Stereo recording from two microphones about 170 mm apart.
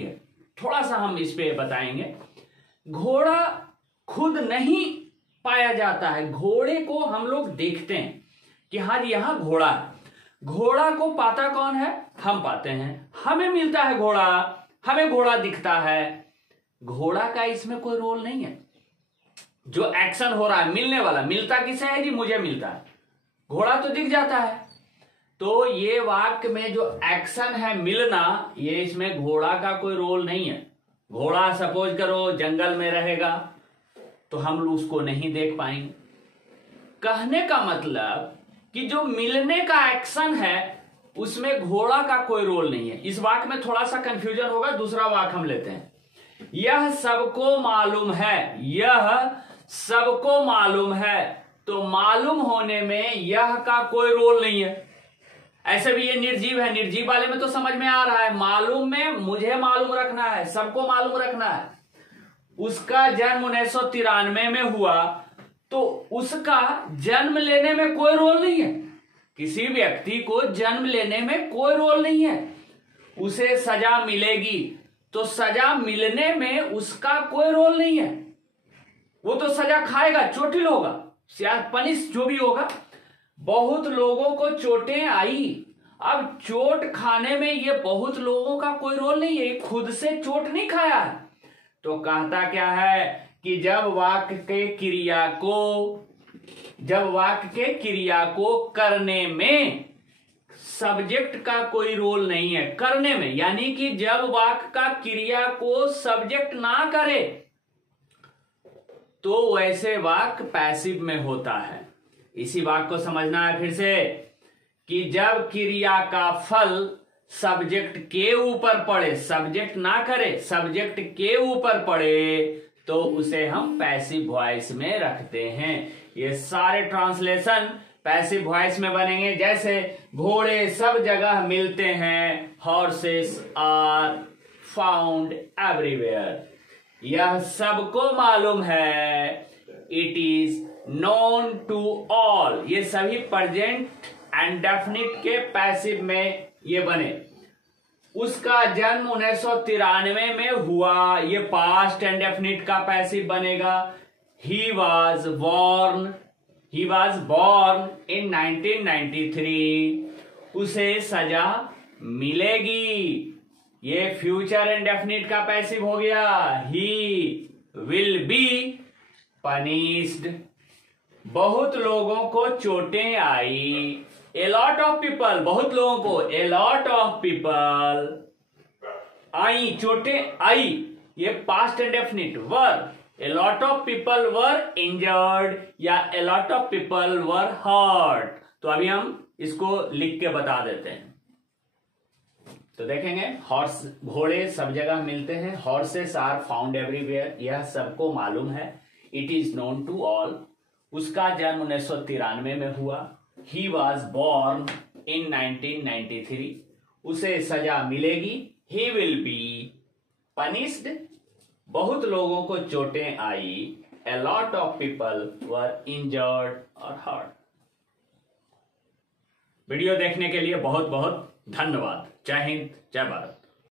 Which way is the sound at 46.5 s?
Centre (ahead or behind).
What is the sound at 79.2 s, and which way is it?
A woman's voice, 5° right (ahead or behind).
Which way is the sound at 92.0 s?
10° right (ahead or behind).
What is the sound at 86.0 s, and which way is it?
A woman's voice, 5° right (ahead or behind).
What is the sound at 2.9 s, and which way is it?
A man's voice, 10° right (ahead or behind).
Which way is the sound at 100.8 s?
10° left (ahead or behind).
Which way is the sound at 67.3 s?
5° right (ahead or behind).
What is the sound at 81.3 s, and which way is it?
Speech, 10° right (ahead or behind).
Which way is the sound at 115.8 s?
10° right (ahead or behind).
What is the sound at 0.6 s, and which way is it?
Speech, centre (ahead or behind).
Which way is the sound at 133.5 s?
10° right (ahead or behind).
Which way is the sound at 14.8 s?
5° right (ahead or behind).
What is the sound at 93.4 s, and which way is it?
Speech, 5° left (ahead or behind).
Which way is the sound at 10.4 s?
Centre (ahead or behind).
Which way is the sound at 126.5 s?
5° right (ahead or behind).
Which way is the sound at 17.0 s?
5° right (ahead or behind).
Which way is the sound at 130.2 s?
Centre (ahead or behind).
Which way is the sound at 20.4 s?
10° right (ahead or behind).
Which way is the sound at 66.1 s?
Centre (ahead or behind).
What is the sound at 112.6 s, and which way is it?
Speech, 5° right (ahead or behind).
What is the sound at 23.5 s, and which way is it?
A man's voice, 10° right (ahead or behind).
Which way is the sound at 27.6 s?
Centre (ahead or behind).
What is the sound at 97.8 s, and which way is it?
Speech, centre (ahead or behind).